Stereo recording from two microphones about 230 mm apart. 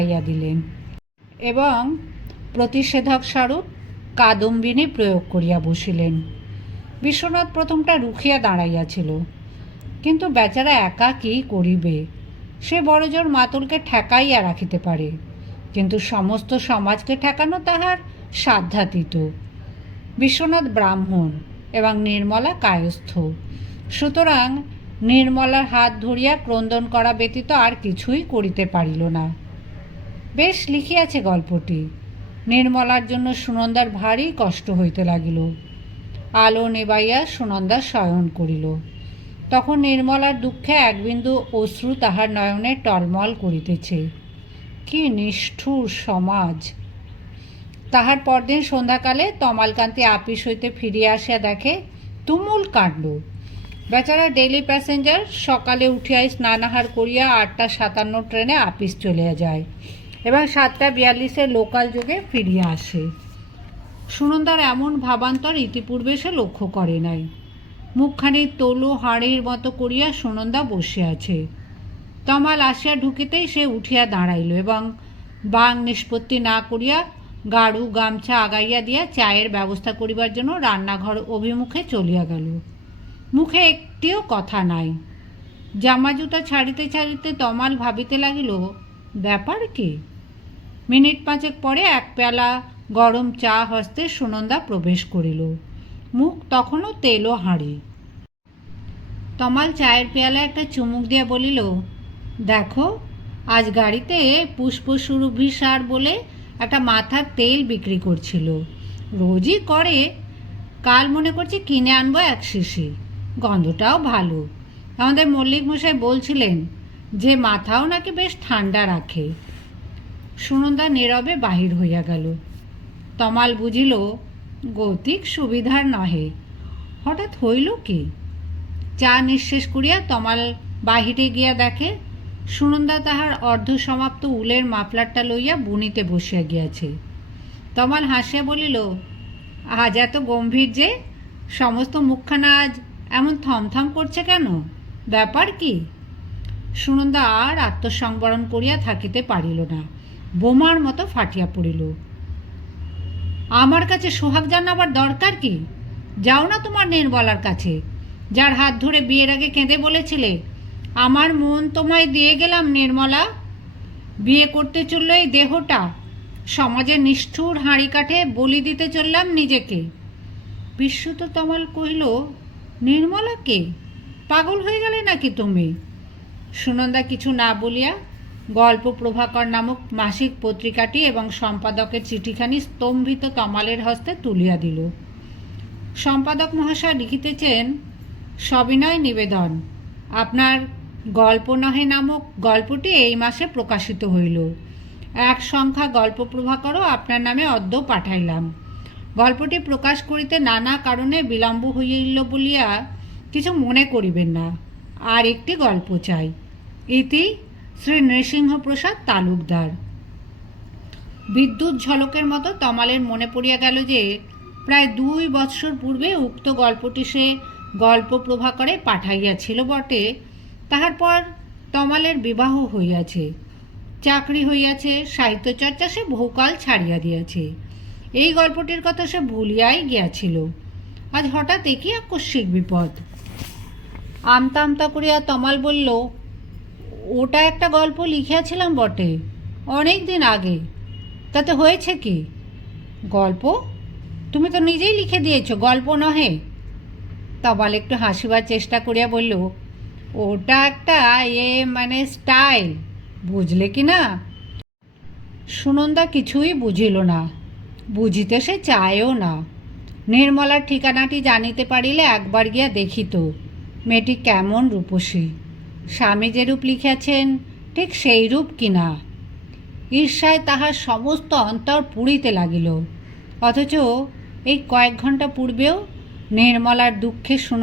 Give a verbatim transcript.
খাইয়া দিলেন এবং প্রতিষেধক স্বরূপ কাদম্বিনী প্রয়োগ করিয়া বসিলেন। বিশ্বনাথ প্রথমটা রুখিয়া দাঁড়াইয়াছিল, কিন্তু বেচারা একা কী করিবে? সে বড়জোর মাতুলকে ঠেকাইয়া রাখিতে পারে, কিন্তু সমস্ত সমাজকে ঠেকানো তাহার সাধ্যাতীত। বিশ্বনাথ ব্রাহ্মণ এবং নির্মলা কায়স্থ, সুতরাং নির্মলার হাত ধরিয়া ক্রন্দন করা ব্যতীত আর কিছুই করিতে পারিল না। বেশ লিখিয়াছে গল্পটি। নির্মলার জন্য সুনন্দার ভারী কষ্ট হইতে লাগিল। আলো নেবাইয়া সুনন্দা শয়ন করিল। তখন নির্মলার দুঃখে এক বিন্দু অশ্রু তাহার নয়নে টলমল করিতেছে। কি নিষ্ঠুর সমাজ! তাহার পরদিন সন্ধ্যাকালে তমালকান্তি আপিস হইতে ফিরিয়া আসিয়া দেখে তুমুল কাণ্ড। বেচারা ডেইলি প্যাসেঞ্জার সকালে উঠিয়াই স্নানাহার করিয়া আটটা সাতান্ন ট্রেনে আপিস চলিয়া যায় এবং সাতটা বিয়াল্লিশের লোকাল যোগে ফিরিয়া আসে। সুনন্দার এমন ভাবান্তর ইতিপূর্বে সে লক্ষ্য করে নাই। মুখখানি তলু হাড়ির মতো করিয়া সুনন্দা বসে আছে। তমাল আসিয়া ঢুকিতেই সে উঠিয়া দাঁড়াইল এবং বাং নিষ্পত্তি না করিয়া গাড়ু গামছা আগাইয়া দিয়া চায়ের ব্যবস্থা করিবার জন্য রান্নাঘর অভিমুখে চলিয়া গেল। মুখে একটিও কথা নাই। জামা জুতা ছাড়িতে ছাড়িতে তমাল ভাবিতে লাগিল, ব্যাপার কি? মিনিট পাঁচেক পরে এক পেয়ালা গরম চা হস্তে সুনন্দা প্রবেশ করিল। মুখ তখনও তেলো হাঁড়ি। তমাল চায়ের পেয়ালা একটা চুমুক দিয়া বলিল, দেখো, আজ গাড়িতে পুষ্পসুরভি সার বলে একটা মাথার তেল বিক্রি করছিল। রোজই করে, কাল মনে করছি কিনে আনবো এক শিশি। গন্ধটাও ভালো। আমাদের মল্লিক মশাই বলছিলেন যে মাথাও নাকি বেশ ঠান্ডা রাখে। সুনন্দা নীরবে বাহির হইয়া গেল। তমাল বুঝিল গতিক সুবিধার নহে। হঠাৎ হইল কি? চা নিঃশেষ করিয়া তমাল বাহিরে গিয়া দেখে সুনন্দা তাহার অর্ধসমাপ্ত উলের মাফলারটা লইয়া বুনিতে বসিয়া গিয়াছে। তমাল হাসিয়া বলিল, আজ এত গম্ভীর যে? সমস্ত মুখখানা আজ এমন থমথম করছে কেন? ব্যাপার কি? সুনন্দা আর আত্মসংবরণ করিয়া থাকিতে পারিল না। বোমার মতো ফাটিয়া পড়িল। আমার কাছে সোহাগ জানাবার দরকার কি? যাও না তোমার নির্মলার কাছে, যার হাত ধরে বিয়ের আগে কেঁদে বলেছিলে, আমার মন তোমায় দিয়ে গেলাম নির্মলা। বিয়ে করতে চলল এই দেহটা, সমাজের নিষ্ঠুর হাঁড়ি কাঠে বলি দিতে চললাম নিজেকে। বিশ্বত তমাল কহিল, নির্মলা কে? পাগল হয়ে গেলে নাকি তুমি? সুনন্দা কিছু না বলিয়া গল্প প্রভাকর নামক মাসিক পত্রিকাটি এবং সম্পাদকের চিঠিখানি স্তম্ভিত তমালের হস্তে তুলিয়া দিল। সম্পাদক মহাশয় লিখিতেছেন, সবিনয় নিবেদন, আপনার গল্প নহে নামক গল্পটি এই মাসে প্রকাশিত হইল। এক সংখ্যা গল্প প্রভাকরও আপনার নামে অদ্য পাঠাইলাম। গল্পটি প্রকাশ করিতে নানা কারণে বিলম্ব হইল বলিয়া কিছু মনে করিবেন না। আর একটি গল্প চাই। ইতি শ্রী নৃসিংহপ্রসাদ তালুকদার। বিদ্যুৎ ঝলকের মতো তমালের মনে পড়িয়া গেল যে প্রায় দুই বৎসর পূর্বে উক্ত গল্পটি সে গল্প প্রভাকরে পাঠাইয়াছিল বটে। তাহার পর তমালের বিবাহ হইয়াছে, চাকরি হইয়াছে, সাহিত্যচর্চা সে বহুকাল ছাড়িয়া দিয়াছে। এই গল্পটির কথা সে ভুলিয়াই গিয়াছিল। আজ হঠাৎ একই আকস্মিক বিপদ। আমতা আমতা করিয়া তমাল বলল, ওটা একটা গল্প লিখিয়াছিলাম বটে, অনেক দিন আগে। তাতে হয়েছে কি? গল্প? তুমি তো নিজেই লিখে দিয়েছ, গল্প নহে। তমাল একটু হাসিবার চেষ্টা করিয়া বলল, ওটা একটা এ মানে স্টাইল, বুঝলে কি না? সুনন্দা কিছুই বুঝিল না, বুঝিতে সে চায়ও না। নির্মলার ঠিকানাটি জানিতে পারিলে একবার গিয়া দেখিত মেয়েটি কেমন রূপসী, স্বামী যেরূপ লিখিয়াছেন ঠিক সেই রূপ কিনা। ঈর্ষায় তাহার সমস্ত অন্তর পুড়িতে লাগিল। অথচ এই কয়েক ঘন্টা পূর্বেও নির্মলার দুঃখে শুন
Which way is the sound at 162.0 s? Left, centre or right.
Right.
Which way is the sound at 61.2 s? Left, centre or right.
Right.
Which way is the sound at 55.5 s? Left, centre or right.
Right.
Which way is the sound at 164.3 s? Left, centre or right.
Right.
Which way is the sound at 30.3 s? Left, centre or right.
Right.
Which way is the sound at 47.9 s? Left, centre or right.
Right.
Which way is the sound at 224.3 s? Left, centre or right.
Right.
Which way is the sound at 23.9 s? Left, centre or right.
Right.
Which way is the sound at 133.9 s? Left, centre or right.
Right.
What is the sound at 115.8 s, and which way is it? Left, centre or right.
A woman's voice, right.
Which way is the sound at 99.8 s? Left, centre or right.
Right.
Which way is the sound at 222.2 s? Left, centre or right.
Right.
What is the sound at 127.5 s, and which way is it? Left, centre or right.
A woman's voice, right.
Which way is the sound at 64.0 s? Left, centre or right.
Right.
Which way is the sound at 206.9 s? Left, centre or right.
Right.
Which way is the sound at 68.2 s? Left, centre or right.
Right.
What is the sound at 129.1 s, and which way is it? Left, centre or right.
A woman's voice, right.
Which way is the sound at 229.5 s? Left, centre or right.
Right.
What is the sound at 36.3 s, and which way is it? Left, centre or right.
A woman's voice, right.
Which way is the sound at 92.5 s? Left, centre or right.
Right.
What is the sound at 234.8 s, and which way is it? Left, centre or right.
A woman's voice, right.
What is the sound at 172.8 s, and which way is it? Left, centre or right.
A woman's voice, right.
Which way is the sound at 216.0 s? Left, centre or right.
Right.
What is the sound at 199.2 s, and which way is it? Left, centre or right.
A woman's voice, right.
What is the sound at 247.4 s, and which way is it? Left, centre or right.
A woman's voice, right.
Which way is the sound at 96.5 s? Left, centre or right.
Right.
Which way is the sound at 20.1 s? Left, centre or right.
Right.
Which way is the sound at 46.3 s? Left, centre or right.
Right.